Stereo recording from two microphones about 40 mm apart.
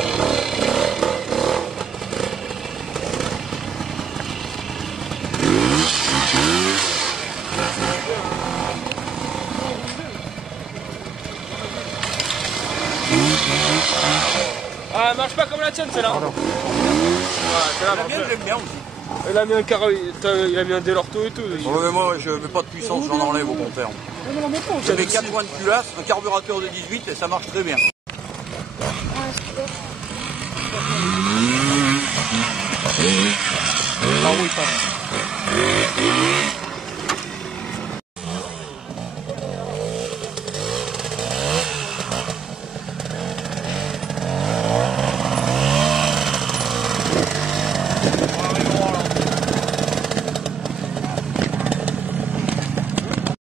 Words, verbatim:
Ah, elle marche pas comme la tienne, celle-là. Ah, celle-là la mienne, j'aime bien aussi. Il a mis un carré, il a mis un Delorto et tout. Oh, mais moi, je mets pas de puissance, j'en enlève au contraire. J'avais quatre points de culasse, un carburateur de dix-huit et ça marche très bien. Ah oui, ça.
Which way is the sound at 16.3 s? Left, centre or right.
Centre.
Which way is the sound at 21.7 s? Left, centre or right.
Right.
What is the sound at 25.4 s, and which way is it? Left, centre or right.
Speech, right.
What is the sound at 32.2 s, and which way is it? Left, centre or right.
Vehicle, centre.